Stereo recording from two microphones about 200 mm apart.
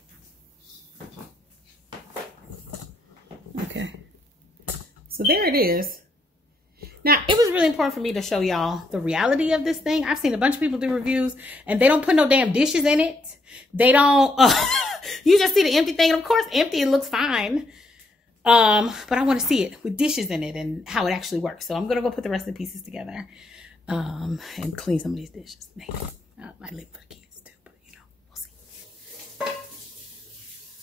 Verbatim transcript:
Okay. So there it is. Now, it was really important for me to show y'all the reality of this thing. I've seen a bunch of people do reviews and they don't put no damn dishes in it. They don't, uh, you just see the empty thing. And of course, empty, it looks fine. Um, but I want to see it with dishes in it and how it actually works. So I'm going to go put the rest of the pieces together um, and clean some of these dishes. Maybe. I might leave for the kids too, but you know, we'll see.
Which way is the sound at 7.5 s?
5° right (ahead or behind).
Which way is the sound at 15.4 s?
Centre (ahead or behind).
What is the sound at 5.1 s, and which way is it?
Speech, 50° right (ahead or behind).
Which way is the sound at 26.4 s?
5° right (ahead or behind).